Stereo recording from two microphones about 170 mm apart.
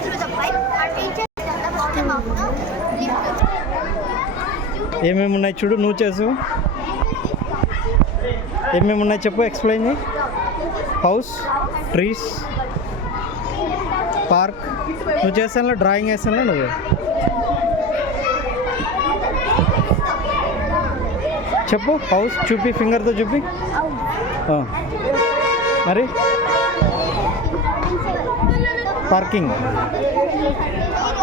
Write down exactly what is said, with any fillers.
ఏమేమి ఉన్నాయి చూడు, నువ్వు చేసు. ఏమేమి ఉన్నాయి చెప్పు, ఎక్స్ప్లెయిన్. House, trees, park. నువ్వు చేస్తానులే, డ్రాయింగ్ వేస్తానులే నువ్వు. చెప్పు, హౌస్ చూపి, ఫింగర్తో చూపి. మరి పార్కింగ్.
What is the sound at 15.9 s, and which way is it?
Speech, 50° left (ahead or behind).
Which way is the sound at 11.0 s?
45° left (ahead or behind).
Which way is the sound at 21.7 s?
45° left (ahead or behind).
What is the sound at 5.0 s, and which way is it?
Speech, 45° left (ahead or behind).